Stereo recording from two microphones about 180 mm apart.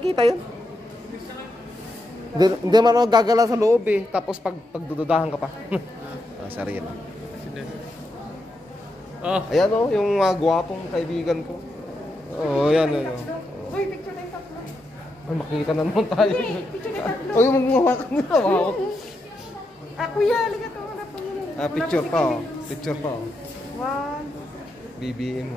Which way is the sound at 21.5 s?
5° left (ahead or behind).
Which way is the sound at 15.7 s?
Centre (ahead or behind).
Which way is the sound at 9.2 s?
5° right (ahead or behind).